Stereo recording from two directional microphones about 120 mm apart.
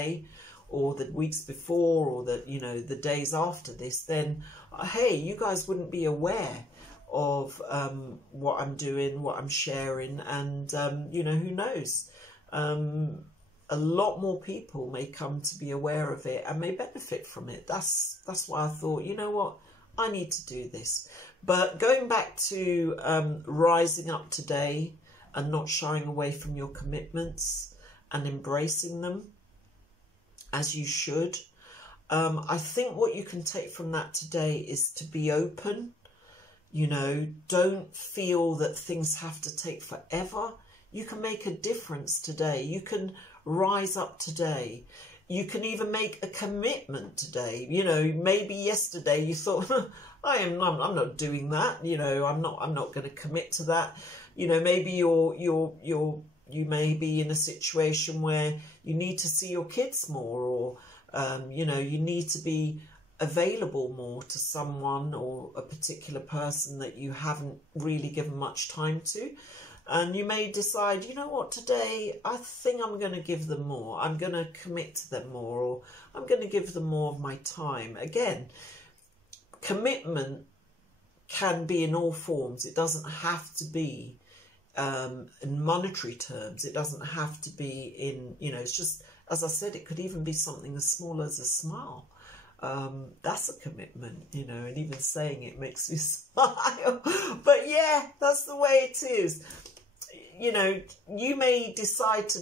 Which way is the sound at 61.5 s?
30° left (ahead or behind).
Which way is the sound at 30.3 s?
25° left (ahead or behind).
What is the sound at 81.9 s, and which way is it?
Speech, 20° left (ahead or behind).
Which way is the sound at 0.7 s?
25° left (ahead or behind).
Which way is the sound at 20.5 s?
25° left (ahead or behind).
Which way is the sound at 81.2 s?
25° left (ahead or behind).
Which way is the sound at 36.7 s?
25° left (ahead or behind).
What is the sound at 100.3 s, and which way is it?
Speech, 25° left (ahead or behind).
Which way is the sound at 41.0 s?
25° left (ahead or behind).